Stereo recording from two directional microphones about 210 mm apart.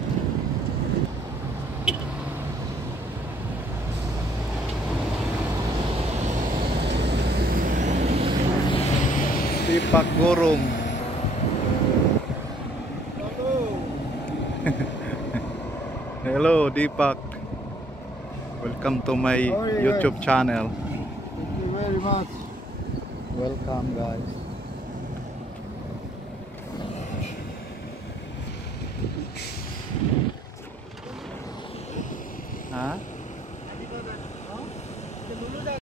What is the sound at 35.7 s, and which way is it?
Speech, 45° right (ahead or behind).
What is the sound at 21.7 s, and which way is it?
Vehicle, 30° left (ahead or behind).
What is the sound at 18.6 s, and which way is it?
Speech, 5° left (ahead or behind).